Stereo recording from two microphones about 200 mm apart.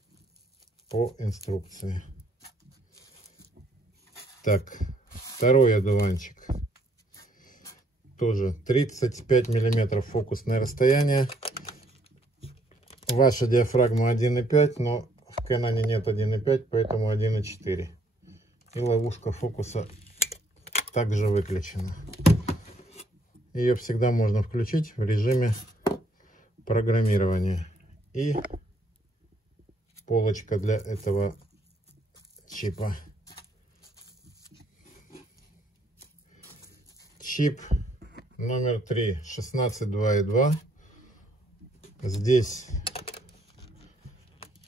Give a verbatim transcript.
по инструкции. Так, второй одуванчик. Тоже тридцать пять миллиметров фокусное расстояние. Ваша диафрагма один и пять, но в Canon нет один и пять, поэтому один и четыре. И ловушка фокуса также выключена. Ее всегда можно включить в режиме программирования. И полочка для этого чипа. Чип номер три, шестнадцать два и два. Здесь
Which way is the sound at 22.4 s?
30° left (ahead or behind).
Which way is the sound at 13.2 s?
45° left (ahead or behind).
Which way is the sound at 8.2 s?
40° left (ahead or behind).